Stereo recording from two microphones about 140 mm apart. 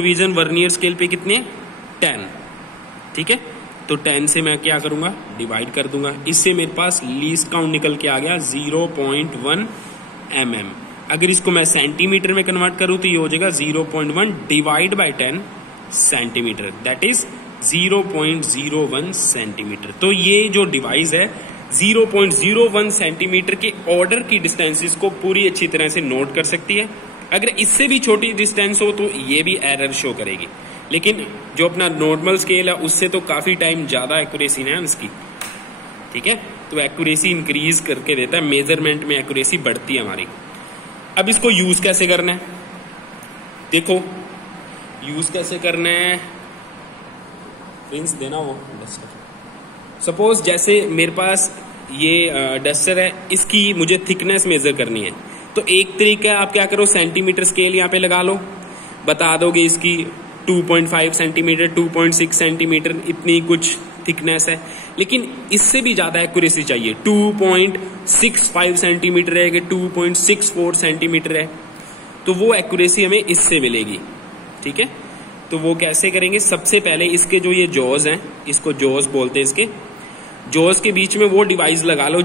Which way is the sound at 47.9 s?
45° left (ahead or behind).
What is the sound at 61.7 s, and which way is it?
Speech, 40° left (ahead or behind).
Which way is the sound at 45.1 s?
90° left.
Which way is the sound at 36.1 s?
55° left (ahead or behind).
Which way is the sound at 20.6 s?
65° left (ahead or behind).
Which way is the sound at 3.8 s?
50° left (ahead or behind).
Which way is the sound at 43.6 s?
55° left (ahead or behind).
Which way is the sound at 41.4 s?
50° left (ahead or behind).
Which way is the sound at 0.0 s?
50° left (ahead or behind).